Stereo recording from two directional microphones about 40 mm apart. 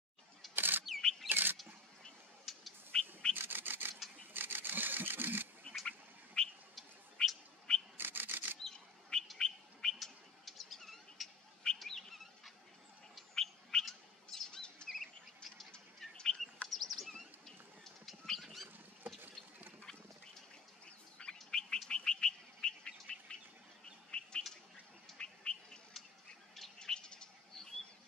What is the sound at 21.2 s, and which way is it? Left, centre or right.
Bird, left.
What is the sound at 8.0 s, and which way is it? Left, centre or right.
Camera, right.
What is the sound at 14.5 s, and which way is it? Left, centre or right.
Chirp, left.